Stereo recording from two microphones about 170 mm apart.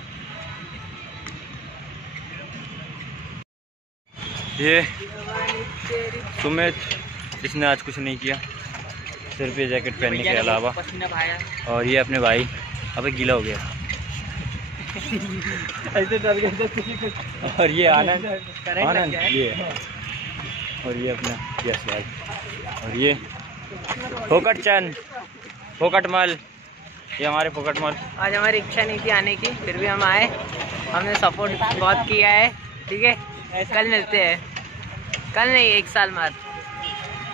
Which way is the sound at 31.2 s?
25° left (ahead or behind).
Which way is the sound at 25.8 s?
5° right (ahead or behind).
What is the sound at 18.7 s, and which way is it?
Speech, 20° right (ahead or behind).